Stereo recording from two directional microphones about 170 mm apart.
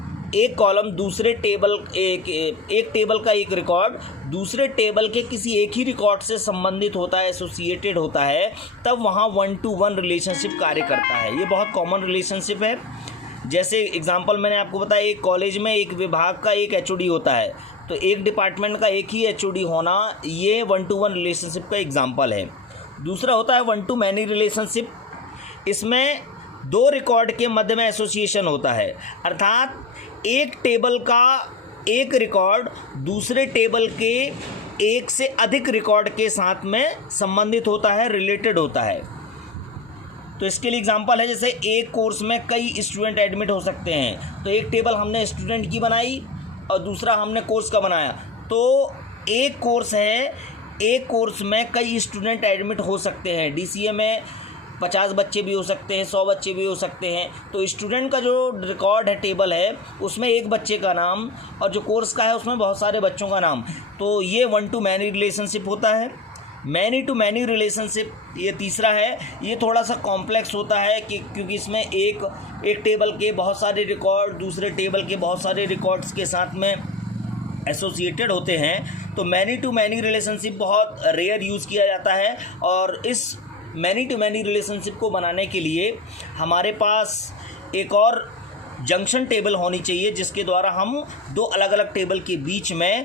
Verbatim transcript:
एक कॉलम दूसरे टेबल एक एक टेबल का एक रिकॉर्ड दूसरे टेबल के किसी एक ही रिकॉर्ड से संबंधित होता है, एसोसिएटेड होता है, तब वहाँ वन टू वन रिलेशनशिप कार्य करता है। ये बहुत कॉमन रिलेशनशिप है। जैसे एग्जांपल मैंने आपको बताया, एक कॉलेज में एक विभाग का एक एचओडी होता है, तो एक डिपार्टमेंट का एक ही एचओडी होना, ये वन टू वन रिलेशनशिप का एग्जांपल है। दूसरा होता है वन टू मैनी रिलेशनशिप। इसमें दो रिकॉर्ड के मध्य में एसोसिएशन होता है, अर्थात एक टेबल का एक रिकॉर्ड दूसरे टेबल के एक से अधिक रिकॉर्ड के साथ में संबंधित होता है, रिलेटेड होता है। तो इसके लिए एग्जांपल है, जैसे एक कोर्स में कई स्टूडेंट एडमिट हो सकते हैं, तो एक टेबल हमने स्टूडेंट की बनाई और दूसरा हमने कोर्स का बनाया, तो एक कोर्स है, एक कोर्स में कई स्टूडेंट एडमिट हो सकते हैं। डीसीए में पचास बच्चे भी हो सकते हैं, सौ बच्चे भी हो सकते हैं। तो स्टूडेंट का जो रिकॉर्ड है, टेबल है, उसमें एक बच्चे का नाम, और जो कोर्स का है उसमें बहुत सारे बच्चों का नाम। तो ये वन टू मैनी रिलेशनशिप होता है। मैनी टू मैनी रिलेशनशिप ये तीसरा है। ये थोड़ा सा कॉम्प्लेक्स होता है कि क्योंकि इसमें एक एक टेबल के बहुत सारे रिकॉर्ड दूसरे टेबल के बहुत सारे रिकॉर्ड्स के साथ में एसोसिएटेड होते हैं। तो मैनी टू मैनी रिलेशनशिप बहुत रेयर यूज़ किया जाता है, और इस मैनी टू मैनी रिलेशनशिप को बनाने के लिए हमारे पास एक और जंक्शन टेबल होनी चाहिए, जिसके द्वारा हम दो अलग अलग टेबल के बीच में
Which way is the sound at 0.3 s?
35° left (ahead or behind).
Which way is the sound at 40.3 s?
40° left (ahead or behind).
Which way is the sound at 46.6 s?
35° left (ahead or behind).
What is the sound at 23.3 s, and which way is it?
Speech, 35° left (ahead or behind).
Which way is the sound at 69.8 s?
40° left (ahead or behind).